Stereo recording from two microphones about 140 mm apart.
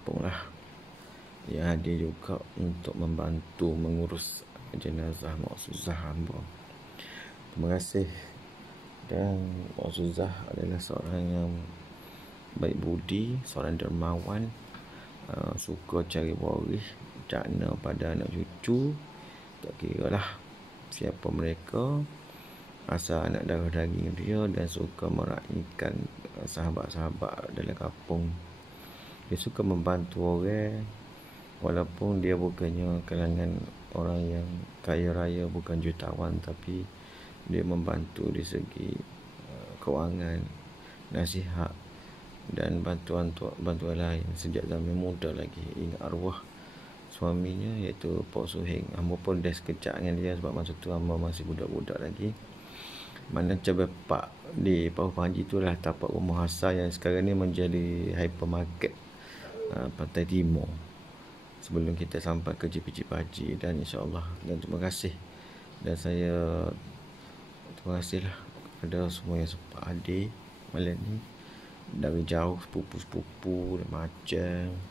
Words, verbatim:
Lah. Dia hadir juga untuk membantu mengurus jenazah Mak Suzah hamba. Terima kasih. Dan Mak Suzah adalah seorang yang baik budi, seorang dermawan, uh, suka cari waris, cakna pada anak cucu. Tak kira lah siapa mereka, asal anak darah daging dia, dan suka meraihkan sahabat-sahabat dalam kampung. Dia suka membantu orang, walaupun dia bukannya kalangan orang yang kaya raya, bukan jutawan, tapi dia membantu di segi uh, kewangan, nasihat dan bantuan bantuan lain sejak zaman muda lagi. Ingat arwah suaminya iaitu Pak Suheng. Hamba pun dah sekejap dengan dia sebab masa tu hamba masih budak-budak lagi. Mana cabai pak di Pak Haji tu lah tapak rumah Hassan yang sekarang ni menjadi hypermarket uh, Pantai Timur. Sebelum kita sampai ke J P J Haji, dan insya-Allah, dan terima kasih, dan saya terima kasihlah kepada semua yang sempat hadir malam ni dari jauh, sepupu-sepupu dan macam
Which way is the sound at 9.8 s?
40° right (ahead or behind).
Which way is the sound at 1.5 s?
Centre (ahead or behind).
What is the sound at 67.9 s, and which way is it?
Speech, 5° right (ahead or behind).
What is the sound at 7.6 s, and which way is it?
Speech, 30° right (ahead or behind).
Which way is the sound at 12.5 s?
10° right (ahead or behind).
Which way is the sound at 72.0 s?
Centre (ahead or behind).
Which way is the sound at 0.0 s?
10° right (ahead or behind).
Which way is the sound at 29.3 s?
10° right (ahead or behind).